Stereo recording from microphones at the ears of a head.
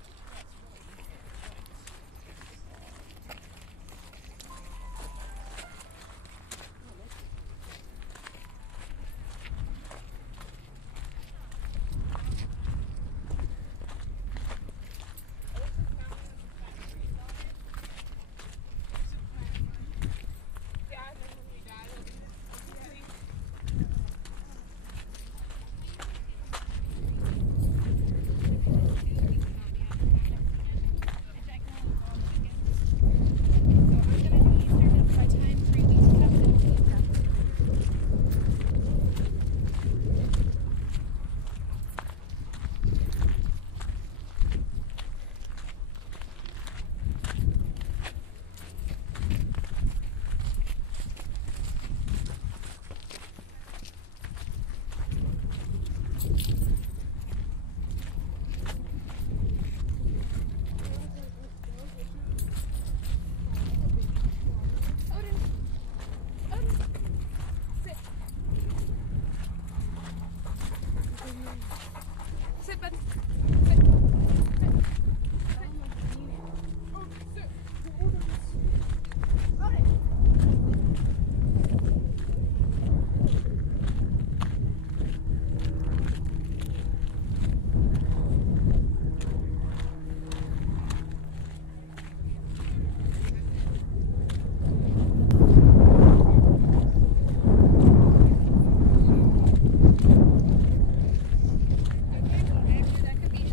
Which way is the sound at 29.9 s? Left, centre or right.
Right.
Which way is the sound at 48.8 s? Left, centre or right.
Left.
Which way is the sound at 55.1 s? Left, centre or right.
Left.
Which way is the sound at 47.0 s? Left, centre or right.
Left.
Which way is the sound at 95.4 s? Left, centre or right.
Left.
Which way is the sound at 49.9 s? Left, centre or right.
Right.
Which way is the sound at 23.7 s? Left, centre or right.
Left.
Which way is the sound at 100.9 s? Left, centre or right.
Left.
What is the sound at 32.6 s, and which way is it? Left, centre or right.
Livestock, left.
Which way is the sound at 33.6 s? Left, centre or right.
Left.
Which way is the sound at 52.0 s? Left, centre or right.
Left.